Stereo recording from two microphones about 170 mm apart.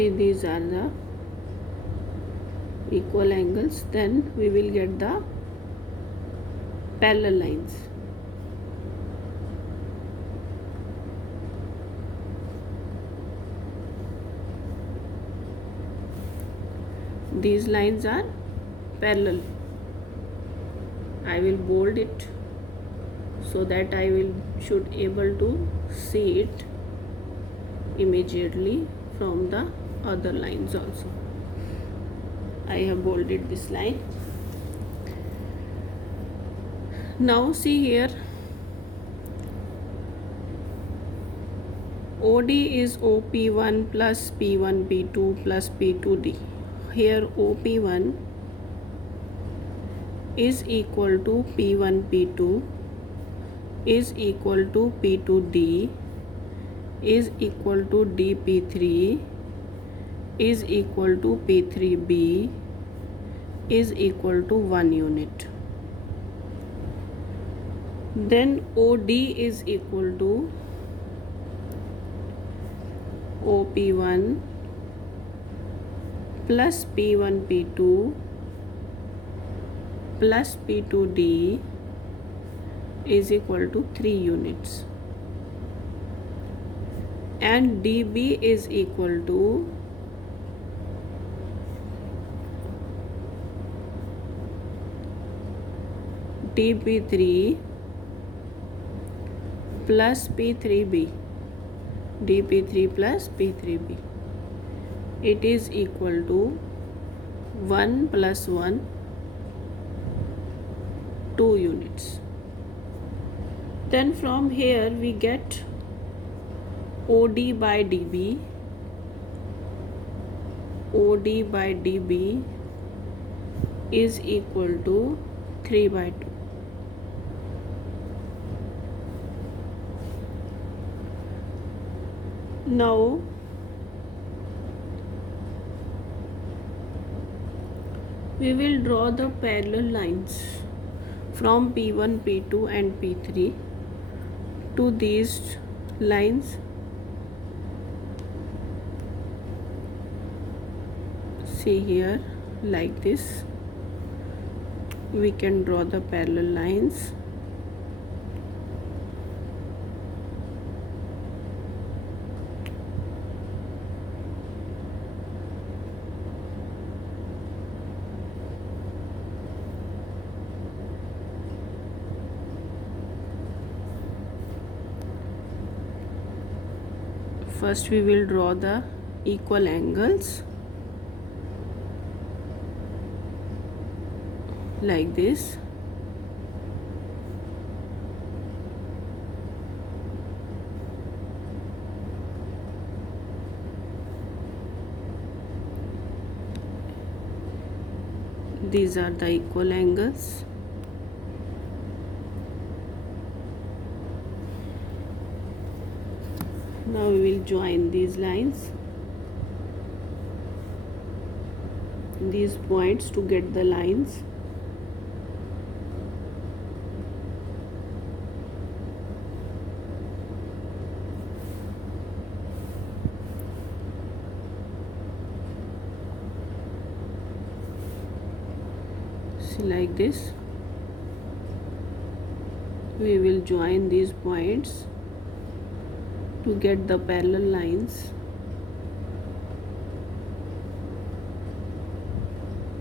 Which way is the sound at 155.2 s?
70° left (ahead or behind).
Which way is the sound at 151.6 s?
70° left (ahead or behind).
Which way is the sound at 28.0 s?
75° left (ahead or behind).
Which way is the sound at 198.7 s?
65° left (ahead or behind).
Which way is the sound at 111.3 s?
65° left (ahead or behind).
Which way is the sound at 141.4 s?
65° left (ahead or behind).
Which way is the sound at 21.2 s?
80° left.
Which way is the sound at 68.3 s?
50° left (ahead or behind).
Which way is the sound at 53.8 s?
60° left (ahead or behind).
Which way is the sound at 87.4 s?
60° left (ahead or behind).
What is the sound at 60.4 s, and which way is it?
Speech, 65° left (ahead or behind).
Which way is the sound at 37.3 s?
65° left (ahead or behind).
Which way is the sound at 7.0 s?
60° left (ahead or behind).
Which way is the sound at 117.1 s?
60° left (ahead or behind).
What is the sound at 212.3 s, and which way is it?
Speech, 55° left (ahead or behind).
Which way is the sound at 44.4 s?
60° left (ahead or behind).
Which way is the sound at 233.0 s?
65° left (ahead or behind).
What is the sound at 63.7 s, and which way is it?
Speech, 65° left (ahead or behind).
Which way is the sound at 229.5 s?
70° left (ahead or behind).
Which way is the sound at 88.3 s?
60° left (ahead or behind).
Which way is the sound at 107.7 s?
65° left (ahead or behind).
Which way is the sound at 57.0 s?
65° left (ahead or behind).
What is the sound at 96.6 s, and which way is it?
Speech, 60° left (ahead or behind).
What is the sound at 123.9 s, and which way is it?
A woman's voice, 60° left (ahead or behind).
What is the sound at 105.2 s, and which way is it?
Speech, 60° left (ahead or behind).